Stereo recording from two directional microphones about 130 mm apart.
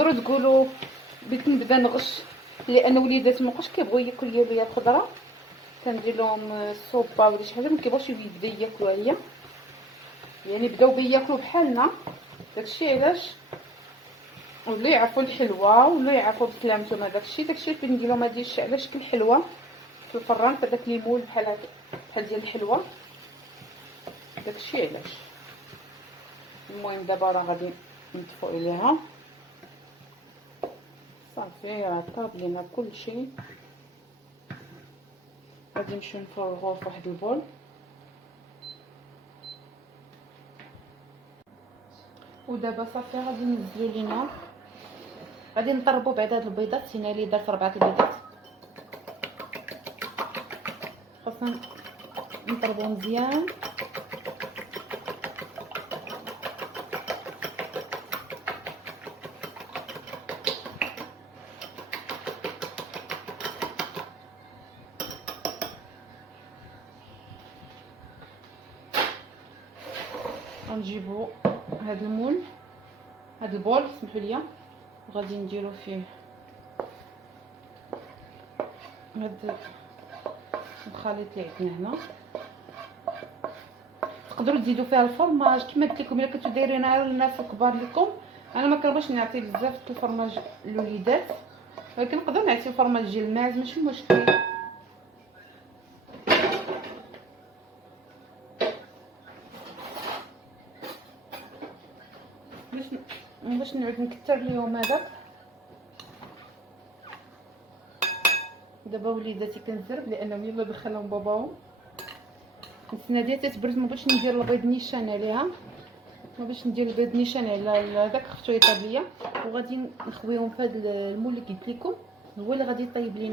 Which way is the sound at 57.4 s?
15° right (ahead or behind).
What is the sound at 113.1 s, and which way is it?
A woman's voice, 45° right (ahead or behind).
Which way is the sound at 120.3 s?
35° right (ahead or behind).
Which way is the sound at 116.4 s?
40° right (ahead or behind).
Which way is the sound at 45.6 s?
40° right (ahead or behind).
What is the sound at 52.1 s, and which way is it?
Bird, 20° right (ahead or behind).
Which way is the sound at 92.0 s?
55° right (ahead or behind).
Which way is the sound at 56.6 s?
20° right (ahead or behind).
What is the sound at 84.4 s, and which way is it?
A woman's voice, 45° right (ahead or behind).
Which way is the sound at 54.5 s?
10° right (ahead or behind).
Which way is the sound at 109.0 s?
40° right (ahead or behind).